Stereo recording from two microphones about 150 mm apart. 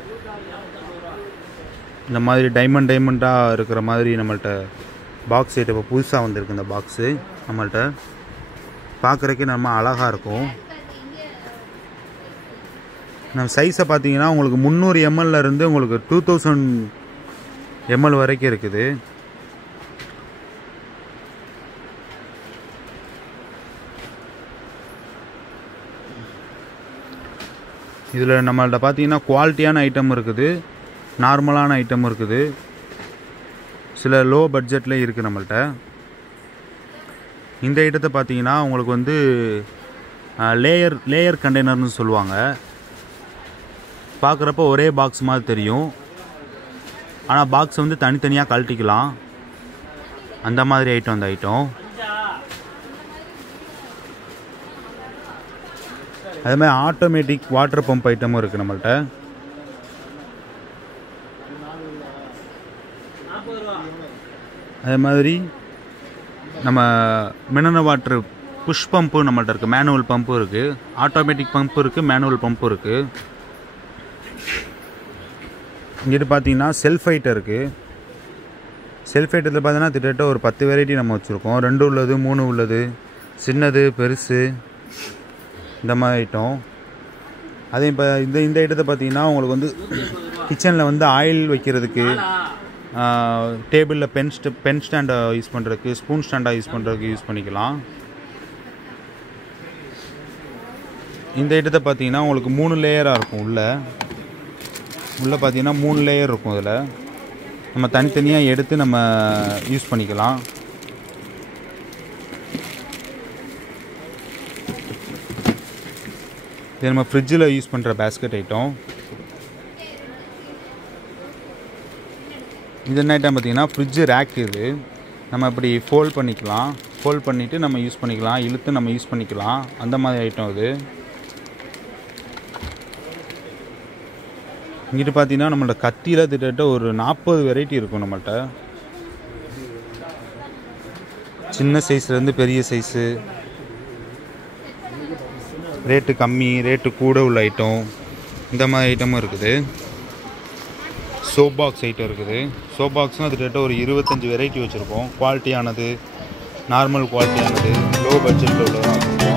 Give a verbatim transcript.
இந்த மாதிரி டைமண்ட் டைமண்டாக இருக்கிற மாதிரி நம்மள்கிட்ட பாக்ஸ் ஐட்டம் இப்போ புதுசாக வந்திருக்கு. இந்த பாக்ஸு நம்மள்கிட்ட பார்க்குறக்கே நம்ம அழகாக இருக்கும். நம்ம சைஸை பார்த்தீங்கன்னா உங்களுக்கு முந்நூறு எம்எல்லேருந்து உங்களுக்கு டூ தௌசண்ட் எம்எல் வரைக்கும் இருக்குது. இதில் நம்மள்கிட்ட பார்த்தீங்கன்னா குவாலிட்டியான ஐட்டம் இருக்குது, நார்மலான ஐட்டம் இருக்குது, சில லோ பட்ஜெட்டில் இருக்குது நம்மள்கிட்ட. இந்த ஐட்டத்தை பார்த்தீங்கன்னா உங்களுக்கு வந்து லேயர் லேயர் கண்டெய்னர்னு சொல்லுவாங்க. பார்க்குறப்ப ஒரே பாக்ஸ் மாதிரி தெரியும், ஆனால் பாக்ஸ் வந்து தனித்தனியாக கழட்டிக்கலாம். அந்த மாதிரி ஐட்டம் அந்த ஐட்டம். அதுமாதிரி ஆட்டோமேட்டிக் வாட்டர் பம்ப் ஐட்டமும் இருக்குது நம்மள்கிட்ட. அதே மாதிரி நம்ம மினரல் வாட்டர் புஷ் பம்பும் நம்மள்கிட்ட இருக்குது, மேனுவல் பம்பும் இருக்குது, ஆட்டோமேட்டிக் பம்பும் இருக்குது, மேனுவல் பம்பும் இருக்குது. இங்கிட்டு பார்த்தீங்கன்னா செல்ஃப் ஐட்டம் இருக்குது. செல்ஃப் ஐட்டத்தில் பார்த்தீங்கன்னா திட்டத்தட்ட ஒரு பத்து வெரைட்டி நம்ம வச்சுருக்கோம். ரெண்டு உள்ளது, மூணு உள்ளது, சின்னது, பெருசு, இந்த மாதிரி ஐட்டம். அதே இப்போ இந்த இந்த ஐட்டத்தை பார்த்தீங்கன்னா உங்களுக்கு வந்து கிச்சனில் வந்து ஆயில் வைக்கிறதுக்கு, டேபிளில் பென் ஸ்ட பென் ஸ்டாண்டை யூஸ் பண்ணுறதுக்கு, ஸ்பூன் ஸ்டாண்டாக யூஸ் பண்ணுறதுக்கு யூஸ் பண்ணிக்கலாம். இந்த ஐட்டத்தை பார்த்தீங்கன்னா உங்களுக்கு மூணு லேயராக இருக்கும். உள்ளே உள்ளே பார்த்தீங்கன்னா மூணு லேயர் இருக்கும். இதில் நம்ம தனித்தனியாக எடுத்து நம்ம யூஸ் பண்ணிக்கலாம். இது நம்ம ஃப்ரிட்ஜில் யூஸ் பண்ணுற பேஸ்கெட் ஐட்டம். இது என்ன ஐட்டம் பார்த்தீங்கன்னா ஃப்ரிட்ஜு ரேக். இது நம்ம இப்படி ஃபோல்ட் பண்ணிக்கலாம், ஃபோல்ட் பண்ணிவிட்டு நம்ம யூஸ் பண்ணிக்கலாம், இழுத்து நம்ம யூஸ் பண்ணிக்கலாம். அந்த மாதிரி ஐட்டம் இது. இங்கிட்டு பார்த்தீங்கன்னா நம்மள்ட்ட கத்தியில் திட்டத்தட்ட ஒரு நாற்பது வெரைட்டி இருக்கும் நம்மள்கிட்ட. சின்ன சைஸ்லேருந்து பெரிய சைஸு, ரேட்டு கம்மி, ரேட்டு கூட உள்ள ஐட்டம், இந்த மாதிரி ஐட்டமும் இருக்குது. சோப் பாக்ஸ் ஐட்டம் இருக்குது. சோப் பாக்ஸும் திட்டத்தட்ட ஒரு இருபத்தஞ்சி வெரைட்டி வச்சுருக்கோம். குவாலிட்டியானது, நார்மல் குவாலிட்டியானது, லோ பட்ஜெட்டில் உள்ளதான் வச்சுருக்கோம்.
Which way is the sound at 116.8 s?
Centre (ahead or behind).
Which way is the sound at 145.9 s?
5° left (ahead or behind).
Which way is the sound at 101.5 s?
Centre (ahead or behind).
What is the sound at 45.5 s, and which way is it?
Speech, 15° right (ahead or behind).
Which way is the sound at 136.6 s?
5° left (ahead or behind).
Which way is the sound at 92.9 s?
5° left (ahead or behind).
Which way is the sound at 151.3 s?
Centre (ahead or behind).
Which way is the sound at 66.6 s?
10° left (ahead or behind).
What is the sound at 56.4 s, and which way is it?
Speech, 15° left (ahead or behind).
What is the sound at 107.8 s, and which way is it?
Speech, 15° right (ahead or behind).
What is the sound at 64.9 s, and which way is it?
Speech, 15° left (ahead or behind).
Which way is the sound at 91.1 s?
15° left (ahead or behind).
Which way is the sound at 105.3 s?
25° right (ahead or behind).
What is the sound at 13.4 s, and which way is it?
Speech, 20° left (ahead or behind).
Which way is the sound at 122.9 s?
5° right (ahead or behind).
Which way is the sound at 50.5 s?
10° right (ahead or behind).